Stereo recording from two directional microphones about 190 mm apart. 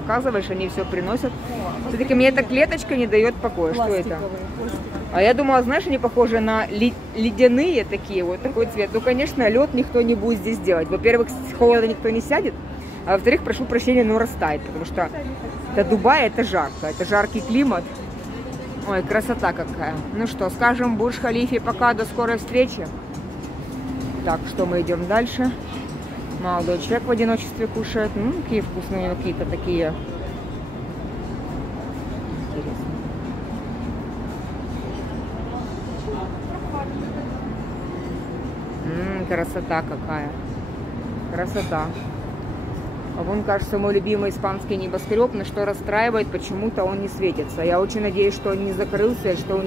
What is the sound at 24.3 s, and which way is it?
Speech, 15° right (ahead or behind).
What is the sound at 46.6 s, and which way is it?
Speech, 15° right (ahead or behind).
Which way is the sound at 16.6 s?
10° right (ahead or behind).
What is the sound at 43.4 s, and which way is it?
Speech, 15° right (ahead or behind).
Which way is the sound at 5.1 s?
Centre (ahead or behind).